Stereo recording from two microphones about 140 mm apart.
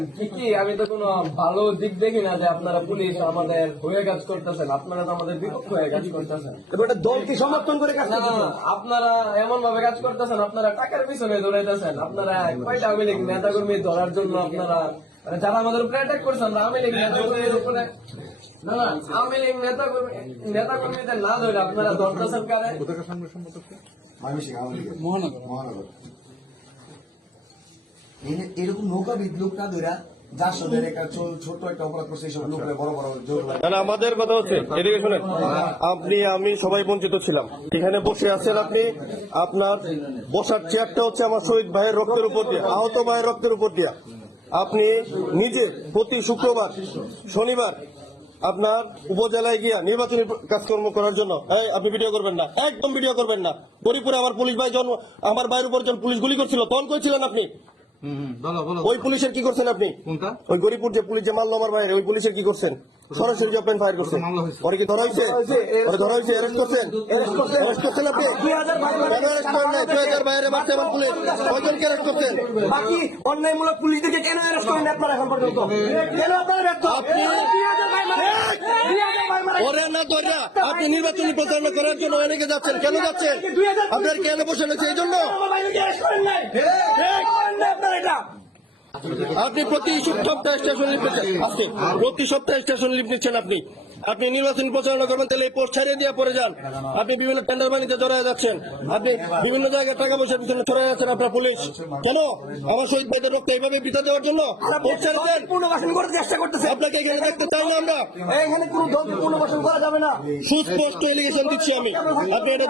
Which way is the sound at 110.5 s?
75° right (ahead or behind).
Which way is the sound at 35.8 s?
20° right (ahead or behind).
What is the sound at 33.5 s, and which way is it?
A man's voice, 10° right (ahead or behind).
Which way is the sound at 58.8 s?
30° right (ahead or behind).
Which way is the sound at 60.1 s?
15° right (ahead or behind).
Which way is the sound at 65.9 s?
25° right (ahead or behind).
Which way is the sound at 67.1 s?
20° left (ahead or behind).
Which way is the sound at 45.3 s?
20° right (ahead or behind).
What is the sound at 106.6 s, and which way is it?
Speech, 60° right (ahead or behind).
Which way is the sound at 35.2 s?
Centre (ahead or behind).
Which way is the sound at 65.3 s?
30° left (ahead or behind).